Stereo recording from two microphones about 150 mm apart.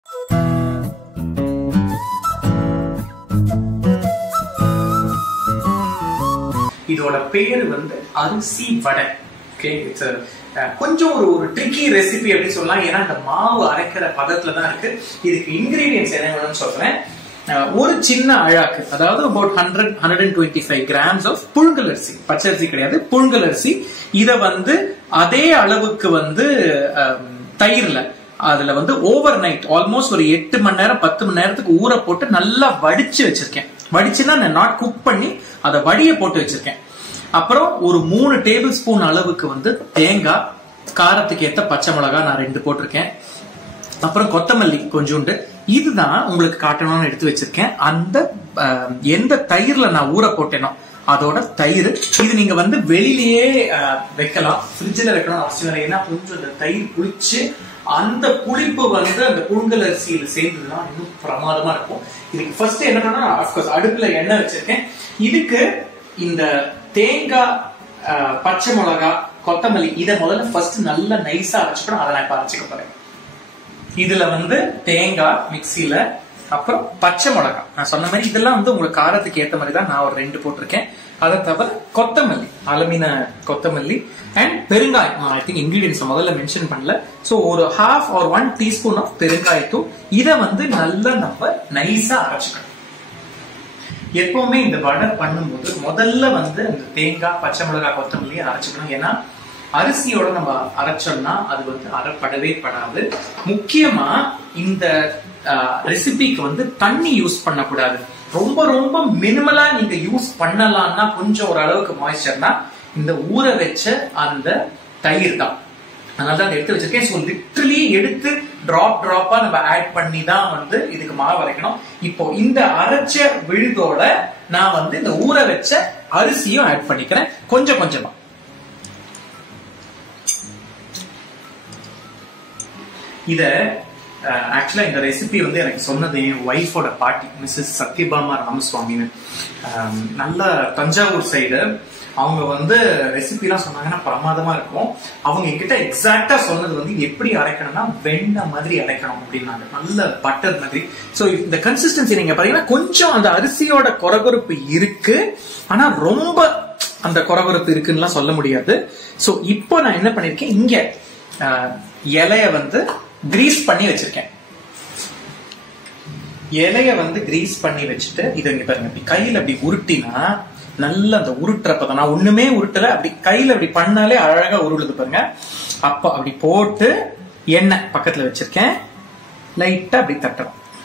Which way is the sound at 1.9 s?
Centre (ahead or behind).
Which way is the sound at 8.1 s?
Centre (ahead or behind).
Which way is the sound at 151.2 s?
25° left (ahead or behind).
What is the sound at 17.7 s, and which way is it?
Speech, 20° left (ahead or behind).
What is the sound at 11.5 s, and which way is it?
Speech, centre (ahead or behind).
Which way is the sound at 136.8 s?
15° left (ahead or behind).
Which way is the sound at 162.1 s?
20° left (ahead or behind).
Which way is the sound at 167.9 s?
20° left (ahead or behind).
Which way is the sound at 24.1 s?
15° left (ahead or behind).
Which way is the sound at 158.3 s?
15° left (ahead or behind).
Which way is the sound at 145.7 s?
20° left (ahead or behind).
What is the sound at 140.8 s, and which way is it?
Speech, 20° left (ahead or behind).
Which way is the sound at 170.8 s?
10° left (ahead or behind).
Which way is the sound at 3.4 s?
Centre (ahead or behind).